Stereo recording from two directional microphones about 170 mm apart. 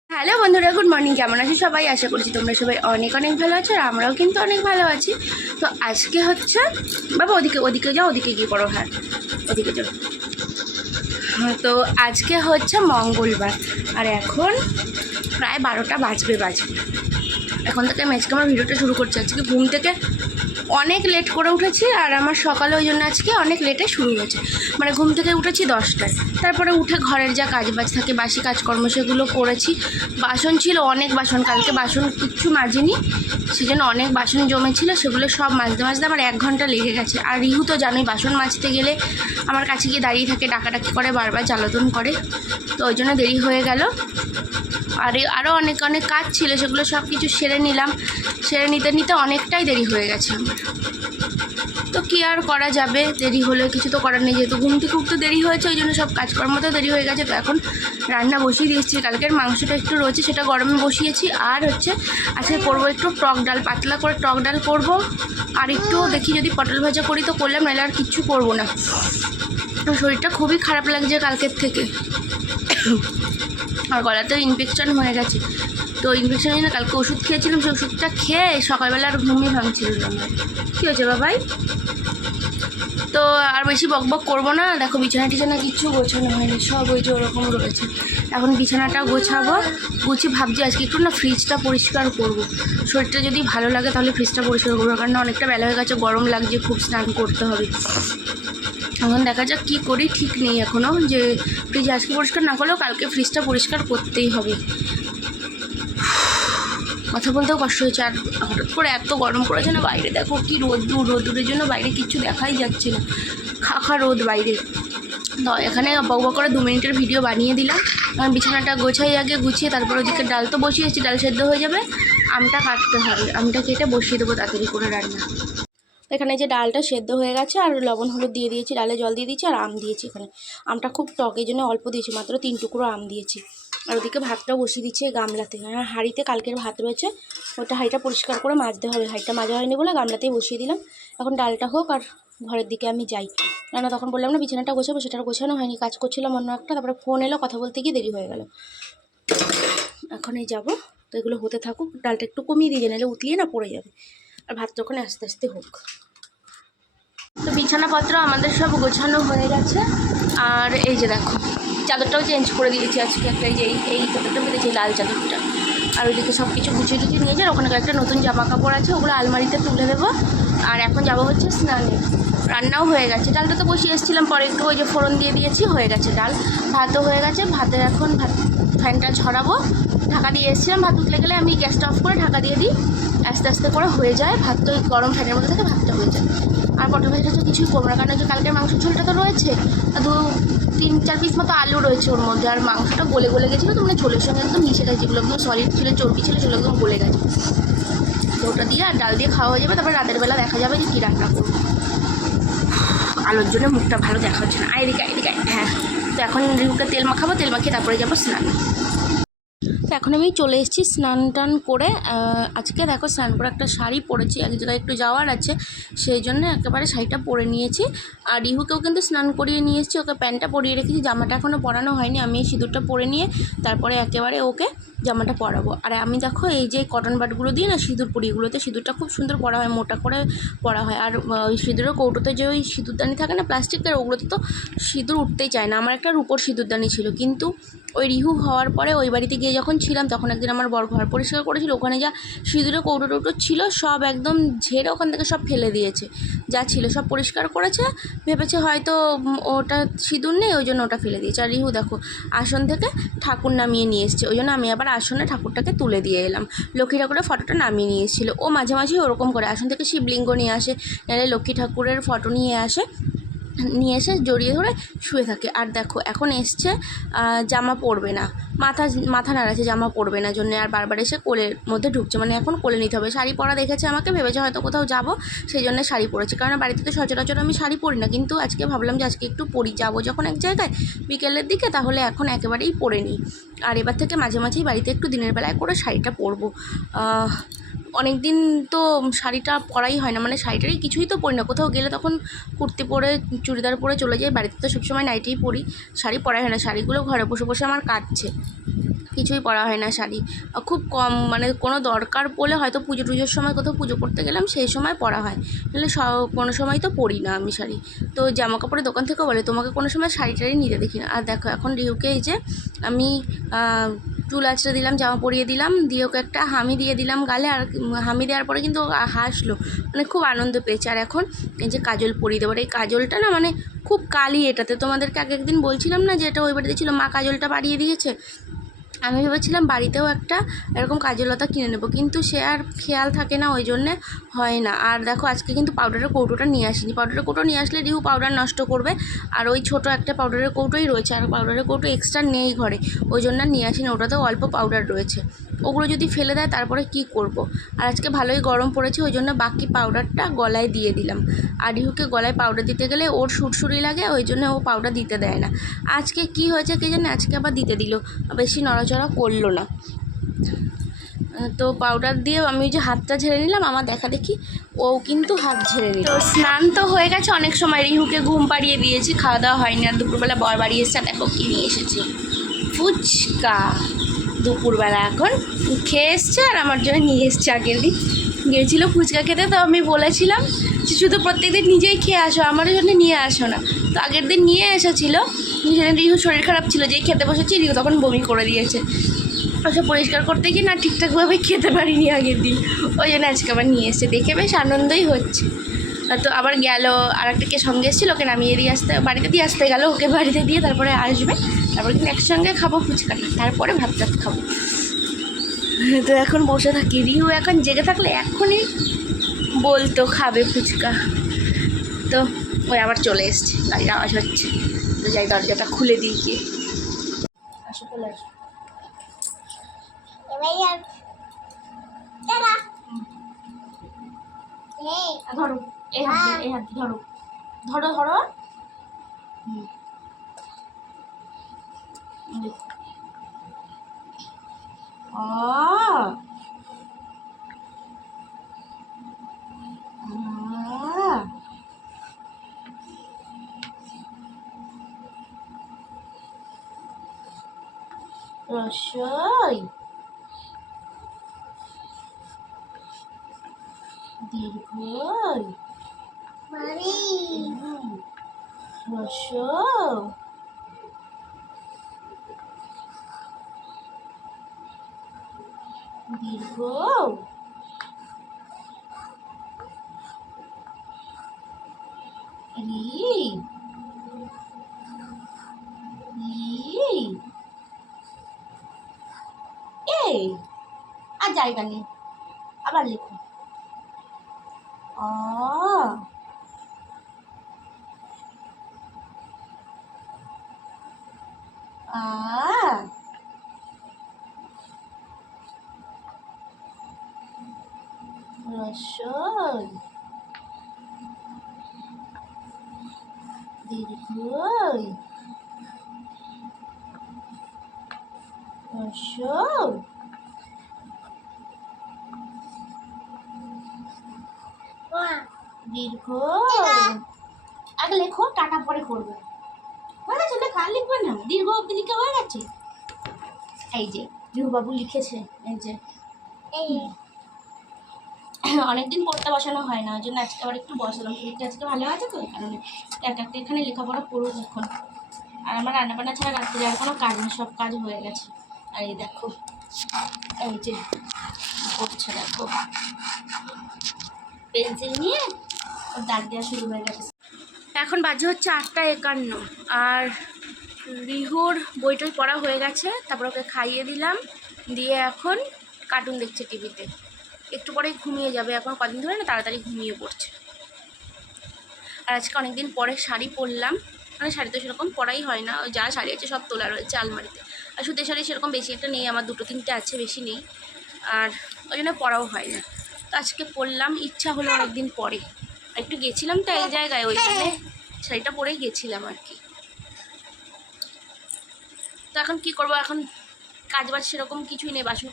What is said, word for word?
Hello বন্ধুরা, good morning. কেমন আছো সবাই? আশা করছি তোমরা সবাই অনেক অনেক ভালো আছো, আর আমরাও কিন্তু অনেক ভালো আছি। তো আজকে হচ্ছে বাবা ওদিকে ওদিকে যাও, ওদিকে গিয়ে পড়ো। হ্যাঁ ওদিকে যাও। তো আজকে হচ্ছে মঙ্গলবার, আর এখন প্রায় বারোটা বাজবে বাজবে এখন থেকে আমি আজকে আমার ভিডিওটা শুরু করছি। আজকে ঘুম থেকে অনেক লেট করে উঠেছি, আর আমার সকালে ওই জন্য আজকে অনেক লেটে শুরু হয়েছে। মানে ঘুম থেকে উঠেছি দশটায়, তারপরে উঠে ঘরের যা কাজবাজ থাকে, বাসি কাজকর্ম, সেগুলো করেছি। বাসন ছিল অনেক বাসন, কালকে বাসন কিচ্ছু মাজিনি, সেজন্য অনেক বাসন জমেছিল, সেগুলো সব মাজতে মাজতে আমার এক ঘন্টা লেগে গেছে। আর রিহু তো জানোই, বাসন মাজতে গেলে আমার কাছে গিয়ে দাঁড়িয়ে থাকে, ডাকাডাকি করে, বারবার জ্বালাতন করে, তো ওই জন্য দেরি হয়ে গেল। আর আরও অনেক অনেক কাজ ছিল, সেগুলো সব কিছু সেরে নিলাম। সেরে নিতে নিতে অনেকটাই দেরি হয়ে গেছে আমার। তো কী আর করা যাবে, দেরি হলে কিছু তো করার নেই, যেহেতু ঘুম থেকে উঠতে দেরি হয়েছে, ওই জন্য সব কাজকর্মতে দেরি হয়ে গেছে। তো এখন রান্না বসিয়ে দিয়েছি। কালকের মাংসটা একটু রয়েছে, সেটা গরমে বসিয়েছি। আর হচ্ছে আজকে করবো একটু টক ডাল, পাতলা করে টক ডাল করবো। আর একটু দেখি যদি পটল ভাজা করি তো করলাম, নাহলে আর কিচ্ছু করবো না। শরীরটা খুবই খারাপ লাগছে কালকের থেকে, আর গলাতেও ইনফেকশন হয়ে গেছে। তো ইনফেকশনের জন্য কালকে ওষুধ খেয়েছিলাম, সেই ওষুধটা খেয়ে সকালবেলা আর ঘুমই ভাঙছিল না। কী হয়েছে বাবাই? তো আর বেশি বক বক করবো না। দেখো বিছানা টিছানা কিচ্ছু গোছানো হয়নি, সব ওই যে ওরকম রয়েছে। এখন বিছানাটা গোছাবো, গুছিয়ে ভাবছি আজকে একটু না ফ্রিজটা পরিষ্কার করব। শরীরটা যদি ভালো লাগে তাহলে ফ্রিজটা পরিষ্কার করবো, কারণ অনেকটা বেলা হয়ে গেছে, গরম লাগছে, খুব স্নান করতে হবে। এখন দেখা যাক কী করি, ঠিক নেই এখনও, যে ফ্রিজ আজকে পরিষ্কার না করলেও কালকে ফ্রিজটা পরিষ্কার করতেই হবে। কথা বলতেও কষ্ট হয়েছে, আর হঠাৎ করে এত গরম পড়েছে না বাইরে। দেখো কি রোদ্দুর, রোদ্দুরের জন্য বাইরে কিচ্ছু দেখাই যাচ্ছে না, খা খা রোদ বাইরে। তো এখানে বক বক করে দু মিনিটের ভিডিও বানিয়ে দিলাম। কারণ বিছানাটা গোছাই আগে, গুছিয়ে তারপর ওদিকে ডাল তো বসিয়েছি, ডাল সেদ্ধ হয়ে যাবে, আমটা কাটতে হবে, আমটা কেটে বসিয়ে দেবো তাড়াতাড়ি করে রান্না। এখানে যে ডালটা সেদ্ধ হয়ে গেছে, আর লবণ হলুদ দিয়ে দিয়েছি, ডালে জল দিয়ে দিয়েছি, আর আম দিয়েছি। এখানে আমটা খুব টক, এই জন্য অল্প দিয়েছি, মাত্র তিন টুকরো আম দিয়েছি। আর ওদিকে ভাতটাও বসিয়ে দিচ্ছি গামলাতে। আর হাঁড়িতে কালকের ভাত রয়েছে, ওটা হাঁড়িটা পরিষ্কার করে মাজতে হবে। হাঁড়িটা মাজা হয়নি বলে গামলাতেই বসিয়ে দিলাম। এখন ডালটা হোক, আর ঘরের দিকে আমি যাই। কেন তখন বললাম না বিছানাটা গোছাবো, সেটা গোছানো হয়নি, কাজ করছিলাম অন্য একটা, তারপরে ফোন এলো, কথা বলতে গিয়ে দেরি হয়ে গেল। এখন এই যাবো, তো এগুলো হতে থাকুক। ডালটা একটু কমিয়ে দিয়ে নাহলে উতলিয়ে না পড়ে যাবে। আর ভাত যখন আস্তে আস্তে হোক। তো বিছানাপত্র আমাদের সব গোছানো হয়ে গেছে। আর এই যে দেখো চাদরটাও চেঞ্জ করে দিয়েছি আজকে, একটা যে এই চাদরটা পেয়েছি লাল চাদরটা। আর ওইদিকে সব কিছু গুছিয়ে টুছিয়ে নিয়ে যান। ওখানে একটা নতুন জামা কাপড় আছে, ওগুলো আলমারিতে তুলে দেবো। আর এখন যাবো হচ্ছে স্নানে। রান্নাও হয়ে গেছে, ডালটা তো বসিয়ে এসেছিলাম, পরে একটু ওই যে ফোড়ন দিয়ে দিয়েছি, হয়ে গেছে ডাল। ভাতও হয়ে গেছে, ভাতের এখন ভাত ফ্যানটা ছড়াবো। ঢাকা দিয়ে এসেছিলাম, ভাত উঠলে গেলে আমি গ্যাসটা অফ করে ঢাকা দিয়ে দিই, আস্তে আস্তে করে হয়ে যায় ভাত। তো গরম ফ্যানের মধ্যে থেকে ভাতটা হয়ে যায়। আর পটল ভাজিটা তো কিছুই করবো না, কারণ যে কালকের মাংস ঝোলটা তো রয়েছে, দু তিন চার পিস মতো আলু রয়েছে ওর মধ্যে। আর মাংসটা গলে গলে গেছিলো, তো মানে ঝোলের সঙ্গে একদম মিশে গেছে, যেগুলো একদম সলিড ছিল, চর্বি ছিল, সেগুলো একদম গলে গেছে। তো ওটা দিয়ে আর ডাল দিয়ে খাওয়া হয়ে যাবে। তারপরে রাতের বেলা দেখা যাবে যে কী রান্না করবো। আলোর জন্য মুখটা ভালো দেখা হচ্ছে না। আর এদিকে এদিকে হ্যাঁ, তো এখন রিহুকে তেল মাখাবো, তেল মাখিয়ে তারপরে যাবো স্নান। তো এখন আমি চলে এসেছি স্নান টান করে। আজকে দেখো স্নান করে একটা শাড়ি পরেছি, এক জায়গায় একটু যাওয়ার আছে, সেই জন্য একেবারে শাড়িটা পরে নিয়েছি। আর রিহুকেও কিন্তু স্নান করিয়ে নিয়ে এসেছি, ওকে প্যান্টটা পরিয়ে রেখেছি, জামাটা এখনও পরানো হয়নি। আমি এই সিঁদুরটা পরে নিয়ে তারপরে একেবারে ওকে জামাটা পরাবো। আর আমি দেখো এই যে কটন বাটগুলো দিয়ে না সিঁদুর পরি, এগুলোতে সিঁদুরটা খুব সুন্দর পরা হয়, মোটা করে পরা হয়। আর ওই সিঁদুরের কৌটোতে যে ওই সিঁদুরদানি থাকে না প্লাস্টিকের, ওগুলোতে তো সিঁদুর উঠতেই চায় না। আমার একটা রূপোর সিঁদুরদানি ছিল, কিন্তু ওই রিহু হওয়ার পরে ওই বাড়িতে গিয়ে যখন ছিলাম, তখন একদিন আমার বর ঘর পরিষ্কার করেছিল, ওখানে যা সিঁদুরের কৌটো টৌটো ছিল সব একদম ঝেড়ে ওখান থেকে সব ফেলে দিয়েছে, যা ছিল সব পরিষ্কার করেছে, ভেবেছে হয়তো ওটা সিঁদুর নেই, ওই জন্য ওটা ফেলে দিয়েছে। আর রিহু দেখো আসন থেকে ঠাকুর নামিয়ে নিয়ে এসছে, ওই জন্য আমি আবার আসনে ঠাকুরটাকে তুলে দিয়ে এলাম। লক্ষ্মী ঠাকুরের ফটোটা নামিয়ে নিয়ে এসেছিলো। ও মাঝে মাঝে ওরকম করে আসন থেকে শিবলিঙ্গ নিয়ে আসে, নাহলে লক্ষ্মী ঠাকুরের ফটো নিয়ে আসে, নিয়ে এসে জড়িয়ে ধরে শুয়ে থাকে। আর দেখো এখন এসছে জামা পরবে না, মাথা মাথা নাড়াচ্ছে জামা পরবে না জন্য, আর বারবার এসে কোলের মধ্যে ঢুকছে, মানে এখন কোলে নিতে হবে। শাড়ি পরা দেখেছে আমাকে, ভেবেছে হয়তো কোথাও যাবো, সেই জন্য শাড়ি পরেছে। কারণ বাড়িতে তো সচরাচর আমি শাড়ি পরি না, কিন্তু আজকে ভাবলাম যে আজকে একটু পরি, যাবো যখন এক জায়গায় বিকেলের দিকে, তাহলে এখন একেবারেই পরে নিই। আর এবার থেকে মাঝে মাঝেই বাড়িতে একটু দিনের বেলায় করে শাড়িটা পরবো। অনেক দিন তো শাড়িটা পরাই হয় না, মানে শাড়িটারই কিছুই তো পরি না। কোথাও গেলে তখন কুর্তি পরে চুড়িদার পরে চলে যাই, বাড়িতে তো সবসময় নাইটিই পরি, শাড়ি পরাই হয় না। শাড়িগুলো ঘরে বসে বসে আমার কাটছে, কিছুই পরা হয় না শাড়ি, খুব কম, মানে কোনো দরকার পড়লে হয়তো পুজো টুজোর সময় কোথাও পুজো করতে গেলাম সেই সময় পরা হয়, নাহলে কোনো সময় তো পরি না আমি শাড়ি। তো জামা কাপড়ের দোকান থেকে বলে তোমাকে কোনো সময় শাড়ি টাড়ি নিতে দেখি না। আর দেখো এখন রিহুকে এই যে আমি চুল আঁচড়ে দিলাম, জামা পরিয়ে দিলাম, দিয়ে ওকে একটা হামি দিয়ে দিলাম গালে। আর হামি দেওয়ার পরে কিন্তু হাসলো, মানে খুব আনন্দ পেয়েছে। আর এখন এই যে কাজল পরিয়ে দেবো। এই কাজলটা না মানে খুব কালি এটাতে, তোমাদেরকে এক একদিন বলছিলাম না যে এটা ওই বাড়িতে ছিল, মা কাজলটা বাড়িয়ে দিয়েছে। আমি ভেবেছিলাম বাড়িতেও একটা এরকম কাজলতা কিনে নেবো, কিন্তু সে আর খেয়াল থাকে না, ওই জন্যে হয় না। আর দেখো আজকে কিন্তু পাউডারের কৌটোটা নিয়ে আসিনি। পাউডারের কৌটো নিয়ে আসলে রিহু পাউডার নষ্ট করবে, আর ওই ছোটো একটা পাউডারের কৌটোই রয়েছে, আর পাউডারের কৌটো এক্সট্রা নেই ঘরে, ওই জন্য নিয়ে আসিনি। ওটাতেও অল্প পাউডার রয়েছে, ওগুলো যদি ফেলে দেয় তারপরে কি করব। আর আজকে ভালোই গরম পড়েছে, ওই জন্য বাকি পাউডারটা গলায় দিয়ে দিলাম। আর রিহুকে গলায় পাউডার দিতে গেলে ওর সুরসুরি লাগে, ওই জন্য ও পাউডার দিতে দেয় না। আজকে কি হয়েছে কে জানে, আজকে আবার দিতে দিল, বেশি নড়াচড়া করলো না। তো পাউডার দিয়ে আমি যে হাতটা ঝেড়ে নিলাম, আমার দেখা দেখি ও কিন্তু হাত ঝেড়ে নিল। তো স্নান তো হয়ে গেছে অনেক সময়, রিহুকে ঘুম পাড়িয়ে দিয়েছি, খাওয়া দাওয়া হয়নি। আর দুপুরবেলা বর বাড়ি এসেছে, দেখো কী নিয়ে এসেছি, ফুচকা। দুপুরবেলা এখন খেয়ে এসছে, আর আমার জন্য নিয়ে এসছে। আগের দিন গিয়েছিলো ফুচকা খেতে, তো আমি বলেছিলাম যে শুধু প্রত্যেকদিন নিজেই খেয়ে আসো, আমার জন্য নিয়ে আসো না। তো আগের দিন নিয়ে এসেছিলো, সেদিন রিহু শরীর খারাপ ছিল, যেই খেতে বসেছি রিহু তখন বমি করে দিয়েছে। ওসব পরিষ্কার করতে গিয়ে না ঠিকঠাকভাবে খেতে পারিনি আগের দিন, ওই জন্য আজকে আবার নিয়ে এসছে। দেখে বেশ আনন্দই হচ্ছে। তো আবার গেল, আর একটা কে সঙ্গে এসেছিলো, ওকে নামিয়ে দিয়ে আসতে, বাড়িতে দিয়ে আসতে গেল, ওকে বাড়িতে দিয়ে তারপরে আসবে, তারপরে কিন্তু একসঙ্গে খাবো ফুচকাটা, তারপরে ভাত টাত খাবো। তো এখন বসে থাকি। রিহু এখন জেগে থাকলে এখনই বলতো খাবে ফুচকা। তো ওই আবার চলে এসছে, গাড়ির আওয়াজ হচ্ছে, তো যাই দরজাটা খুলে দিই গিয়ে। আসো চলে আসো। ধরো এই হাত, এই হাত ধরো, ধরো ধরো। রসই দীর্ঘই রস দীর্ঘ রি এই আর জায়গা নেই, আবার লেখো। অ আ রসই দীর্ঘই রসই দীর্ঘ। আগে লেখো, টাটা পরে করবে। হয়ে গেছে, লেখা লিখবে না, দীর্ঘ অব্দি লিখে হয়ে গেছে। এই যে রিহুবাবু লিখেছে, এই যে অনেকদিন পড়তে বসানো হয় না, ওই জন্য আজকে আবার একটু বসালাম। শরীরটা আজকে ভালো আছে তো, এই কারণে এক একটা এখানে লেখাপড়া করুক এখন। আর আমার রান্নাবান্না ছাড়া রাত্রে যাওয়ার কোনো কাজ নেই, সব কাজ হয়ে গেছে। আর এই দেখো, এই যে করছে, দেখো পেন্সিল নিয়ে দাগ দেওয়া শুরু হয়ে গেছে। এখন বাজে হচ্ছে আটটা একান্ন, আর রিহুর বইটই পড়া হয়ে গেছে, তারপর ওকে খাইয়ে দিলাম, দিয়ে এখন কার্টুন দেখছে টিভিতে। একটু পরেই ঘুমিয়ে যাবে, এখন কদিন ধরে না তাড়াতাড়ি ঘুমিয়ে পড়ছে। আর আজকে অনেকদিন পরে শাড়ি পরলাম, মানে শাড়ি তো সেরকম পরাই হয় না, যা শাড়ি আছে সব তোলা রয়েছে আলমারিতে। আর সুতির শাড়ি সেরকম বেশি একটা নেই, আমার দুটো তিনটে আছে, বেশি নেই, আর ওই জন্য পরাও হয় না। তো আজকে পরলাম, ইচ্ছা হলো অনেকদিন পরে, একটু গেছিলাম তো এই জায়গায়, ওই জন্য শাড়িটা পরেই গেছিলাম আর কি। তো এখন কি করবো, এখন কাজ বাজ সেরকম কিছুই নেই, বাসন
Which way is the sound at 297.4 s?
20° left (ahead or behind).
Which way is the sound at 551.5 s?
10° right (ahead or behind).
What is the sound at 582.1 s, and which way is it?
A woman's voice, centre (ahead or behind).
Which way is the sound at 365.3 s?
40° left (ahead or behind).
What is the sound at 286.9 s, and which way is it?
Speech, 15° left (ahead or behind).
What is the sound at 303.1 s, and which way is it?
A woman's voice, 25° left (ahead or behind).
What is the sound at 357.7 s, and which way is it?
A woman's voice, 35° left (ahead or behind).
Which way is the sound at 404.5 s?
10° right (ahead or behind).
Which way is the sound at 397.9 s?
5° right (ahead or behind).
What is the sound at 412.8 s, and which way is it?
A woman's voice, 5° right (ahead or behind).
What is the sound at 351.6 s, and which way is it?
Speech, 20° left (ahead or behind).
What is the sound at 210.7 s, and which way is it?
Speech, 45° left (ahead or behind).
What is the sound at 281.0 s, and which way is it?
A woman's voice, 25° left (ahead or behind).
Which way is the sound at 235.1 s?
25° left (ahead or behind).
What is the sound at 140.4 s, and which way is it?
Speech, 10° left (ahead or behind).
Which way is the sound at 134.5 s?
15° left (ahead or behind).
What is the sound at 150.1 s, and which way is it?
Speech, centre (ahead or behind).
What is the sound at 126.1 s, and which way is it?
A man's voice, 5° left (ahead or behind).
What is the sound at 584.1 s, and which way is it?
A woman's voice, 10° right (ahead or behind).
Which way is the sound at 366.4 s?
10° right (ahead or behind).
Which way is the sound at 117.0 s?
5° right (ahead or behind).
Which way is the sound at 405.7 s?
5° right (ahead or behind).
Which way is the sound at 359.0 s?
45° left (ahead or behind).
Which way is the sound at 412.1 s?
15° right (ahead or behind).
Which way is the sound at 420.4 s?
10° left (ahead or behind).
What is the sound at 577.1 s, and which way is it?
Speech, 20° right (ahead or behind).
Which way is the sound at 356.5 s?
20° left (ahead or behind).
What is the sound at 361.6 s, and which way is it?
Speech, 10° left (ahead or behind).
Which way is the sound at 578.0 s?
5° right (ahead or behind).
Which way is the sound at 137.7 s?
10° left (ahead or behind).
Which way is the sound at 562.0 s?
Centre (ahead or behind).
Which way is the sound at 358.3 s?
25° left (ahead or behind).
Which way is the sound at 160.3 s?
10° right (ahead or behind).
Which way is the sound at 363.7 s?
30° left (ahead or behind).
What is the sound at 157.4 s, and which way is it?
Speech, 15° right (ahead or behind).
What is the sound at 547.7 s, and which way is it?
Speech, 5° right (ahead or behind).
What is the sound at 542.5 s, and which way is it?
Wood, 15° left (ahead or behind).